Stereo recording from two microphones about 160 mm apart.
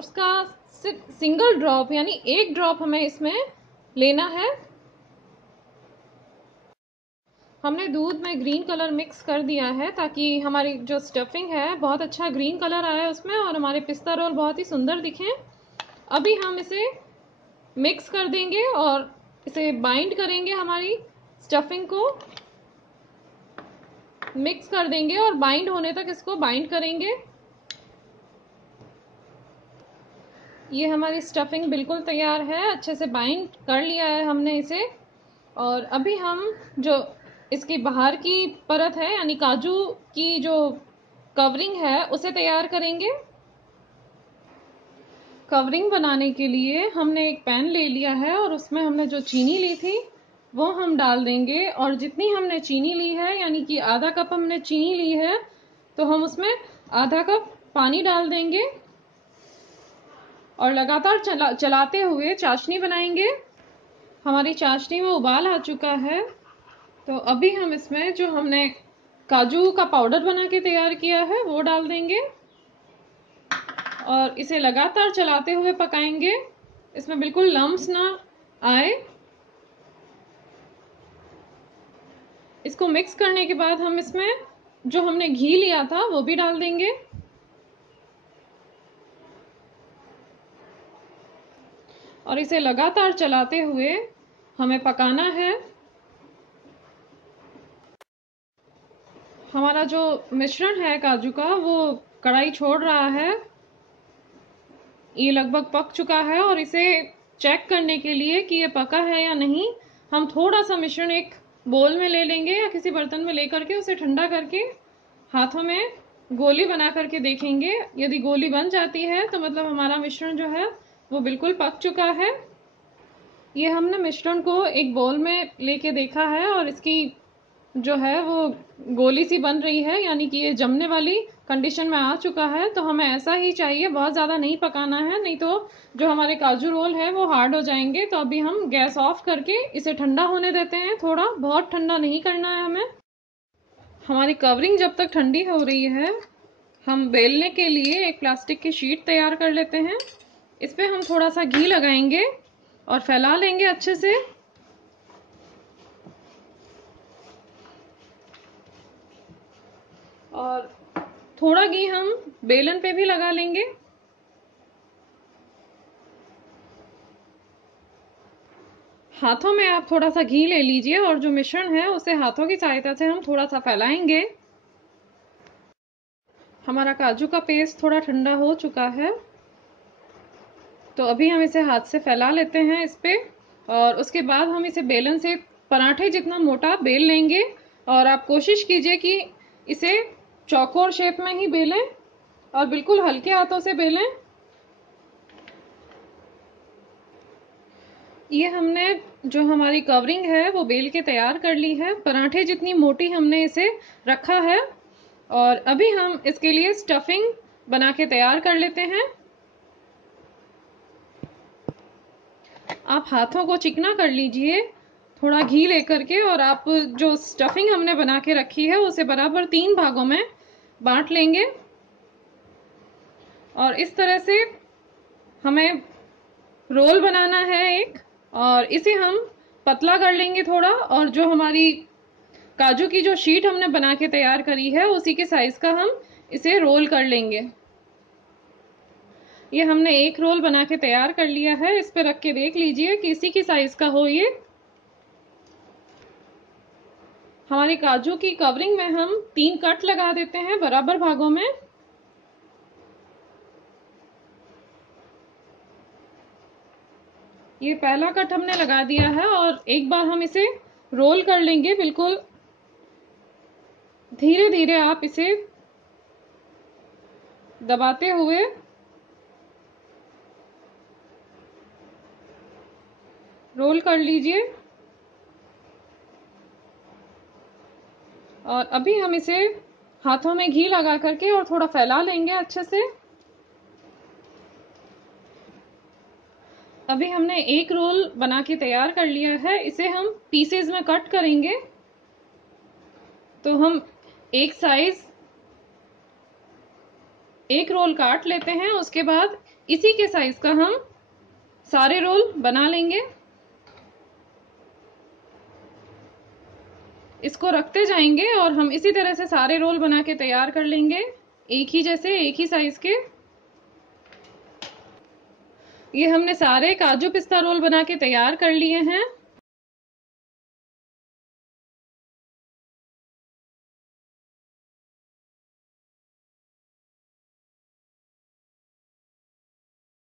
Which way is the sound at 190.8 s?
30° right (ahead or behind).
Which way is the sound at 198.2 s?
60° right (ahead or behind).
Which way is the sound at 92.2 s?
40° right (ahead or behind).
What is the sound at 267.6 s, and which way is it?
A woman's voice, 35° right (ahead or behind).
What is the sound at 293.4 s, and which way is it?
A woman's voice, 50° right (ahead or behind).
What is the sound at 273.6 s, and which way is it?
A woman's voice, 35° right (ahead or behind).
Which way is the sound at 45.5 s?
20° right (ahead or behind).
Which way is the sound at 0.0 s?
30° right (ahead or behind).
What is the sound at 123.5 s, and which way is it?
A woman's voice, 15° right (ahead or behind).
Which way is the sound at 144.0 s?
50° right (ahead or behind).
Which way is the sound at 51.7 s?
15° right (ahead or behind).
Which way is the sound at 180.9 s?
60° right (ahead or behind).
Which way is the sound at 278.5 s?
35° right (ahead or behind).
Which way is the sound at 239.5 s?
55° right (ahead or behind).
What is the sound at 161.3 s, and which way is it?
A woman's voice, 60° right (ahead or behind).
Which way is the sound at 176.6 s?
60° right (ahead or behind).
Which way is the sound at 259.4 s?
50° right (ahead or behind).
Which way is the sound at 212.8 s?
55° right (ahead or behind).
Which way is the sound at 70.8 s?
35° right (ahead or behind).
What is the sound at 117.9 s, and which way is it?
A woman's voice, 50° right (ahead or behind).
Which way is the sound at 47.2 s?
25° right (ahead or behind).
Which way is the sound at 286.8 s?
50° right (ahead or behind).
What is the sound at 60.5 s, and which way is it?
A woman's voice, 30° right (ahead or behind).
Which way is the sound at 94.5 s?
45° right (ahead or behind).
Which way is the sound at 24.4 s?
25° right (ahead or behind).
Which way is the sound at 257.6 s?
45° right (ahead or behind).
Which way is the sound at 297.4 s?
50° right (ahead or behind).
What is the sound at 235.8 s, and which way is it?
A woman's voice, 60° right (ahead or behind).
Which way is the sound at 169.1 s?
50° right (ahead or behind).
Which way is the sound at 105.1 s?
50° right (ahead or behind).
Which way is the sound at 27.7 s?
5° left (ahead or behind).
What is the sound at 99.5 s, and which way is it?
A woman's voice, 50° right (ahead or behind).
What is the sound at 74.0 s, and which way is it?
A woman's voice, 45° right (ahead or behind).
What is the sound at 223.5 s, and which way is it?
A woman's voice, 60° right (ahead or behind).